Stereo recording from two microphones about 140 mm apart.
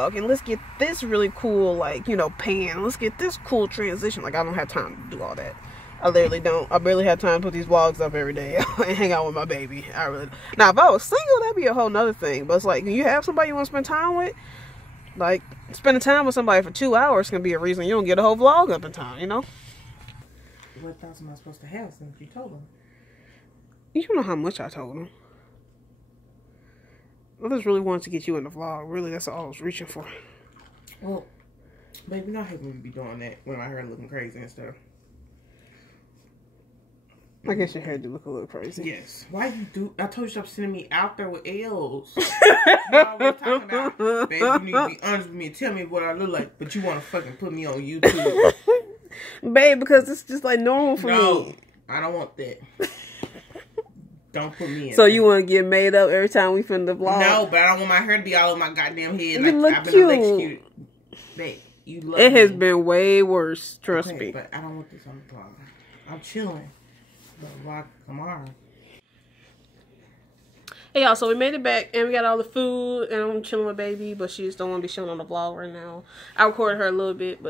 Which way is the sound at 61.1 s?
20° left (ahead or behind).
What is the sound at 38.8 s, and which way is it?
Speech, 90° left.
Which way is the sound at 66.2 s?
90° left.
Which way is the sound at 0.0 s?
10° left (ahead or behind).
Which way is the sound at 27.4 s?
10° left (ahead or behind).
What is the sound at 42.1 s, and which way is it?
Speech, 20° left (ahead or behind).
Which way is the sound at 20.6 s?
65° left (ahead or behind).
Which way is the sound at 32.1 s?
90° left.